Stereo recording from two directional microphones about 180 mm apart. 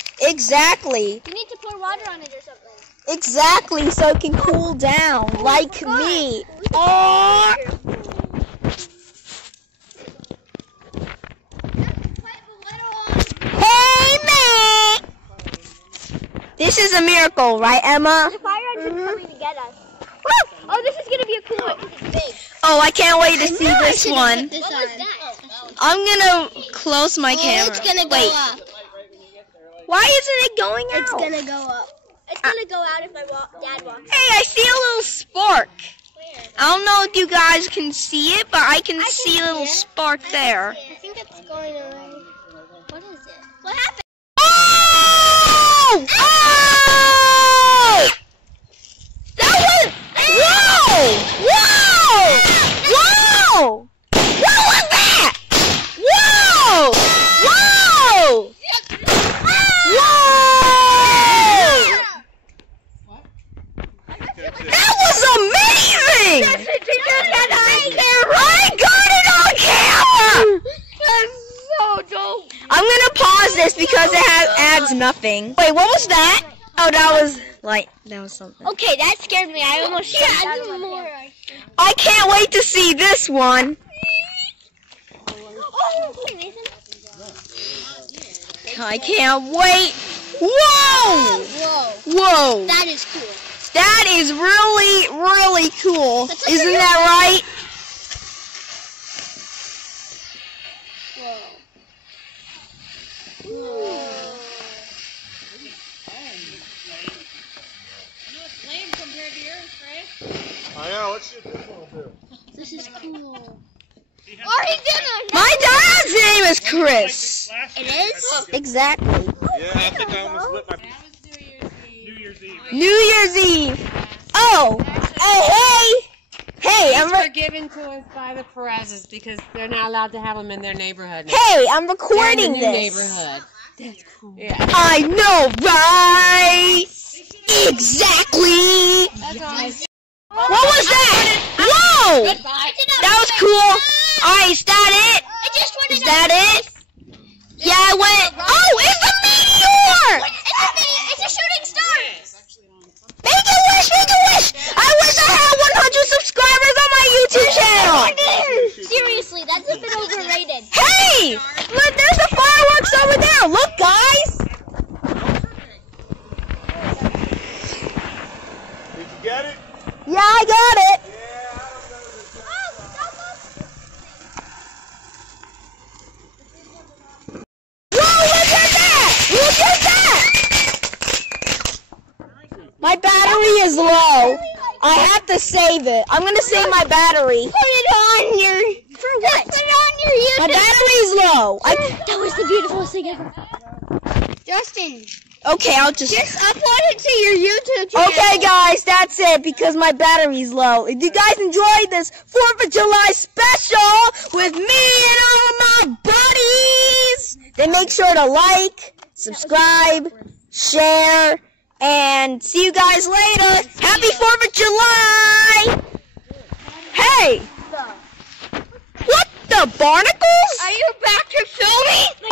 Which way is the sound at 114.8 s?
25° right (ahead or behind).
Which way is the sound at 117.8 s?
80° right.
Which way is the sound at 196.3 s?
40° left (ahead or behind).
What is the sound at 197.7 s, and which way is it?
A woman's voice, centre (ahead or behind).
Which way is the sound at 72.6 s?
15° right (ahead or behind).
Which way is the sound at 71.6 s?
30° right (ahead or behind).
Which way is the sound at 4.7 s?
45° right (ahead or behind).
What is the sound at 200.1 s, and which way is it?
Speech, 10° right (ahead or behind).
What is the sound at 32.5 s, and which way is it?
Speech, 90° right.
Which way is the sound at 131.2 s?
Centre (ahead or behind).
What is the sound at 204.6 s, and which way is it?
Speech, 45° right (ahead or behind).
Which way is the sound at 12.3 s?
45° left (ahead or behind).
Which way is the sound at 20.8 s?
15° right (ahead or behind).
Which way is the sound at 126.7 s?
20° right (ahead or behind).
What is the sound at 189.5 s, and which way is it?
A child's voice, 35° left (ahead or behind).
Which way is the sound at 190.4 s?
35° right (ahead or behind).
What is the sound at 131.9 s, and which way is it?
Speech, 20° left (ahead or behind).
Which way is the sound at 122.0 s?
85° right.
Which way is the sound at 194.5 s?
40° left (ahead or behind).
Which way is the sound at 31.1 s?
75° right (ahead or behind).